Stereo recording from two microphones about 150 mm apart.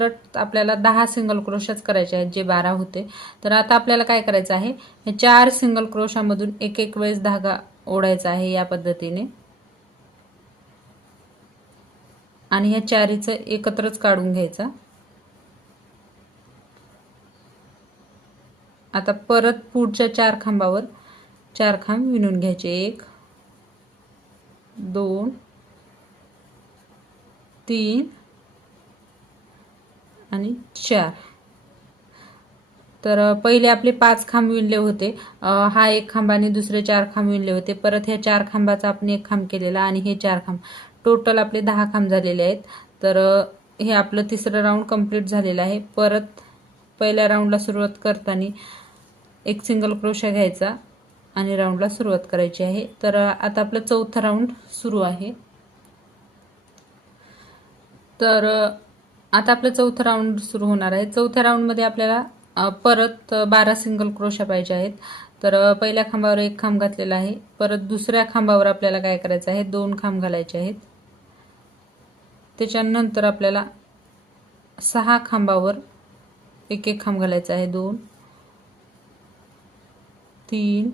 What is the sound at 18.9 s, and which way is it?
Speech, 35° right (ahead or behind).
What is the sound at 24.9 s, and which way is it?
Speech, 35° right (ahead or behind).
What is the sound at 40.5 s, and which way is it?
Speech, 30° right (ahead or behind).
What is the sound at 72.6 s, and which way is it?
Speech, 35° right (ahead or behind).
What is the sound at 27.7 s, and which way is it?
Speech, 35° right (ahead or behind).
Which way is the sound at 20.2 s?
35° right (ahead or behind).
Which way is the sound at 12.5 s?
35° right (ahead or behind).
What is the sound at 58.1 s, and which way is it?
Speech, 35° right (ahead or behind).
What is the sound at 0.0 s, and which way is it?
Speech, 30° right (ahead or behind).